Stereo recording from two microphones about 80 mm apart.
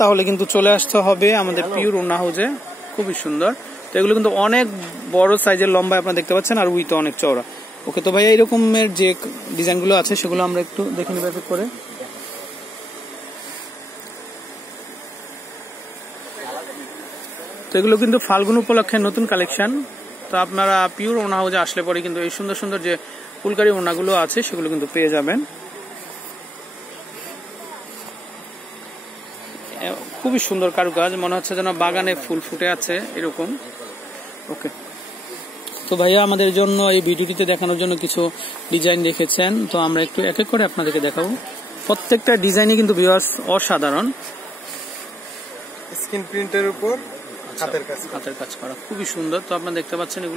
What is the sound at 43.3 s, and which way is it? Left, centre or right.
Speech, left.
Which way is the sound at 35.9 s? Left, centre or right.
Left.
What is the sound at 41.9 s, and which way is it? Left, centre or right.
Speech, left.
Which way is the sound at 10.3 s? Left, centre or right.
Centre.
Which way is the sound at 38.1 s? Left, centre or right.
Left.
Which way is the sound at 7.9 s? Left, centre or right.
Left.